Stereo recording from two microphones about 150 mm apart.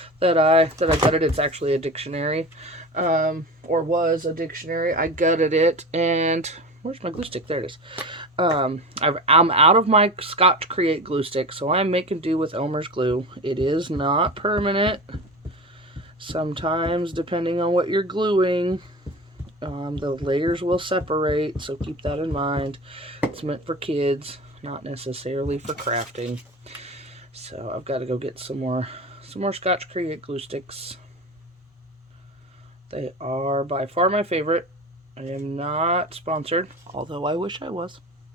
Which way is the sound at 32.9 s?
40° right (ahead or behind).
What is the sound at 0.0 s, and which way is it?
Speech, 40° right (ahead or behind).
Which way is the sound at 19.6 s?
30° right (ahead or behind).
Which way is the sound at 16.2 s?
35° right (ahead or behind).